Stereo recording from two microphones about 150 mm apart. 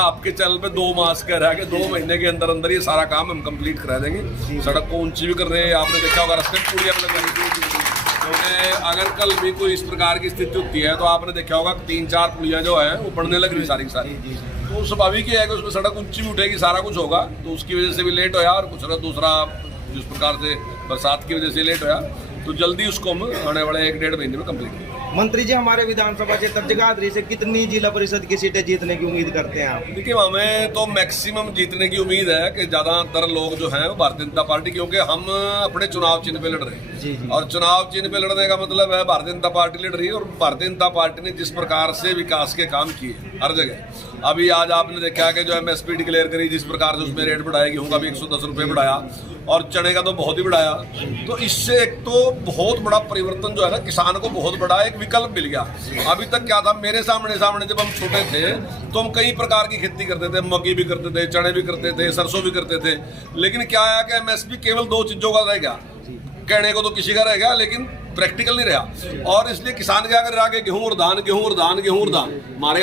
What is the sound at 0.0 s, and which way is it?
A man's voice, 15° right (ahead or behind).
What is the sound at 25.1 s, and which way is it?
A man's voice, 65° right (ahead or behind).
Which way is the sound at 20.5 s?
10° right (ahead or behind).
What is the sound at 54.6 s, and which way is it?
A man's voice, 5° left (ahead or behind).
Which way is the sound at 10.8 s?
10° right (ahead or behind).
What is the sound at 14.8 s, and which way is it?
A man's voice, centre (ahead or behind).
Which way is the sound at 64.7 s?
Centre (ahead or behind).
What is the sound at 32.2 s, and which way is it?
A man's voice, 5° right (ahead or behind).